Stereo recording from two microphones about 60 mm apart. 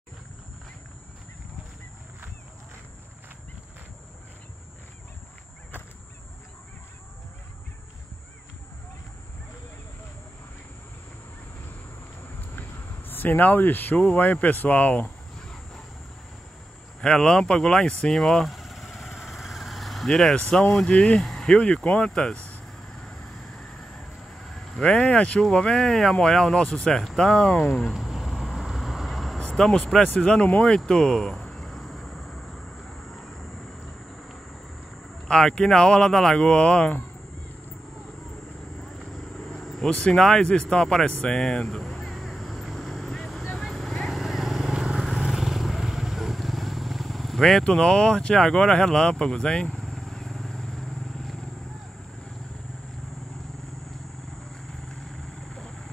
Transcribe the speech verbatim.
Sinal de chuva, hein, pessoal? Relâmpago lá em cima, ó. Direção de Rio de Contas. Vem a chuva, vem a molhar o nosso sertão. Estamos precisando muito. Aqui na orla da lagoa, ó. Os sinais estão aparecendo. Vento norte, agora relâmpagos, hein?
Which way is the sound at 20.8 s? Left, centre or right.
Centre.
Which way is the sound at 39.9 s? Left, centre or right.
Centre.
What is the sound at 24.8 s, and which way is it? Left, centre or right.
Speech, centre.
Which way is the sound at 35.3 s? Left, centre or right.
Centre.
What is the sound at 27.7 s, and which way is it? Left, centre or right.
Vehicle, centre.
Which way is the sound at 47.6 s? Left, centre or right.
Centre.